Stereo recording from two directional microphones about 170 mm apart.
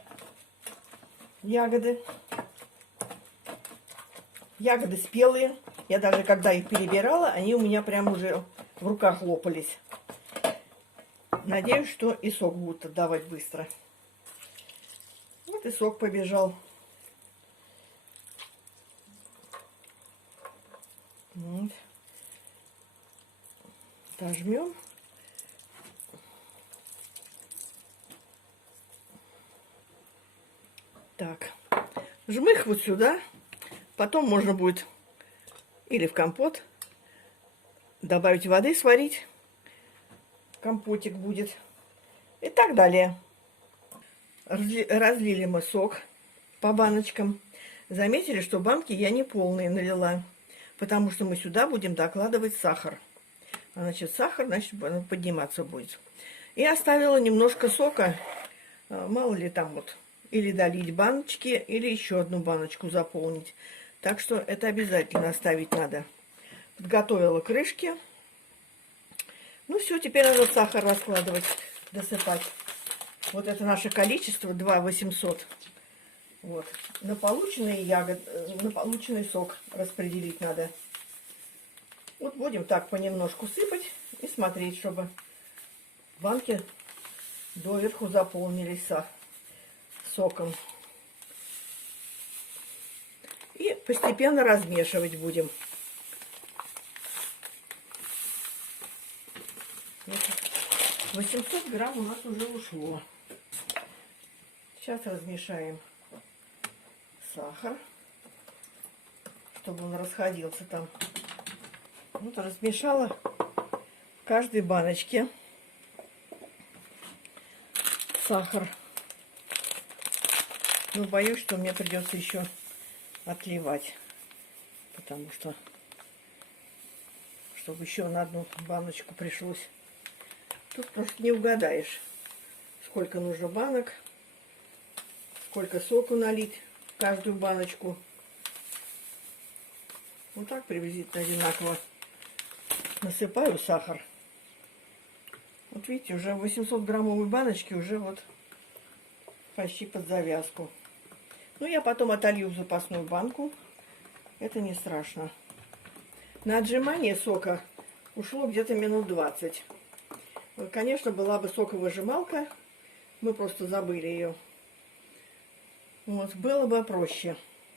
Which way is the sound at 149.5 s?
55° left (ahead or behind).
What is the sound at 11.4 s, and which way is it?
Speech, 50° left (ahead or behind).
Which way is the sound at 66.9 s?
60° left (ahead or behind).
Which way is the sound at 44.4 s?
60° left (ahead or behind).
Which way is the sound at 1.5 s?
50° left (ahead or behind).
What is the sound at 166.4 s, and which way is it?
Speech, 65° left (ahead or behind).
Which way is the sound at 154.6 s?
45° left (ahead or behind).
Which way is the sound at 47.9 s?
65° left (ahead or behind).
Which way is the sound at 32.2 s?
60° left (ahead or behind).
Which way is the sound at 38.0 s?
60° left (ahead or behind).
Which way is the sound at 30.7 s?
55° left (ahead or behind).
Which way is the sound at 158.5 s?
60° left (ahead or behind).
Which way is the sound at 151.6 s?
50° left (ahead or behind).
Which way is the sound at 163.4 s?
55° left (ahead or behind).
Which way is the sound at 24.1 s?
55° left (ahead or behind).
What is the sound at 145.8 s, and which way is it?
Speech, 60° left (ahead or behind).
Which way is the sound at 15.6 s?
55° left (ahead or behind).